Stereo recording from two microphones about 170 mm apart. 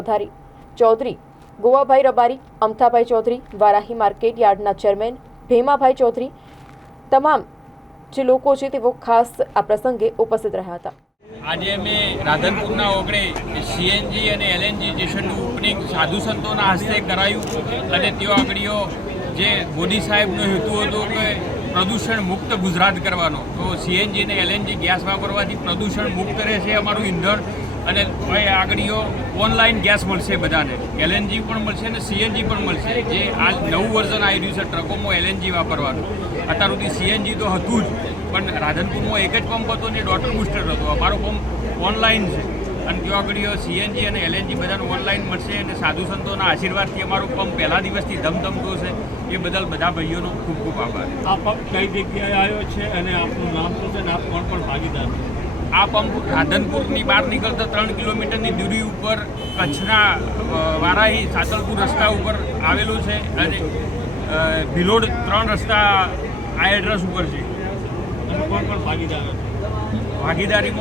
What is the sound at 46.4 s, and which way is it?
A man's voice, 15° right (ahead or behind).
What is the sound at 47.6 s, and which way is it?
Speech, 20° right (ahead or behind).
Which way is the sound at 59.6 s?
15° right (ahead or behind).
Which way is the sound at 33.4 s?
25° right (ahead or behind).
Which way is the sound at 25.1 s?
20° right (ahead or behind).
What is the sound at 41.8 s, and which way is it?
A man's voice, 15° right (ahead or behind).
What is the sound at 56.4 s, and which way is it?
Speech, 20° right (ahead or behind).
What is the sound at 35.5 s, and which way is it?
Speech, 20° right (ahead or behind).